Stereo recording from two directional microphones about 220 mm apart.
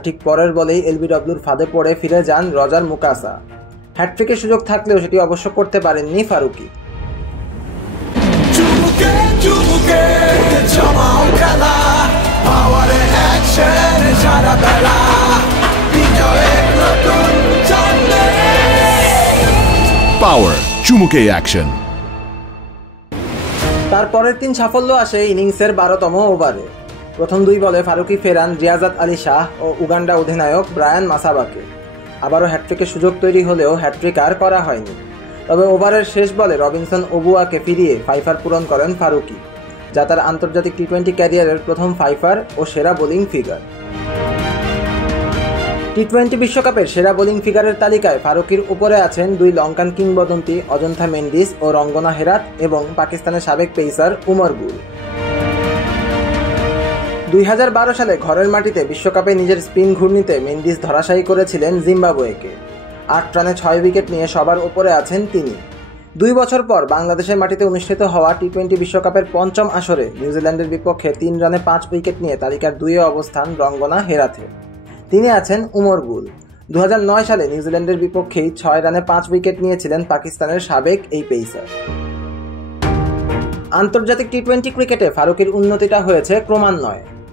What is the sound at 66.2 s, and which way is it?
Speech, 25° left (ahead or behind).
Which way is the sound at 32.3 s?
25° left (ahead or behind).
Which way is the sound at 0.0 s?
25° left (ahead or behind).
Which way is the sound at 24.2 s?
25° left (ahead or behind).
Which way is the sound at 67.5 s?
35° left (ahead or behind).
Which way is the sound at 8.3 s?
Centre (ahead or behind).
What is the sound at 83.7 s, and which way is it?
Speech, 25° left (ahead or behind).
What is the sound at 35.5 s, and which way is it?
Music, 35° left (ahead or behind).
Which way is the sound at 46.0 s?
25° left (ahead or behind).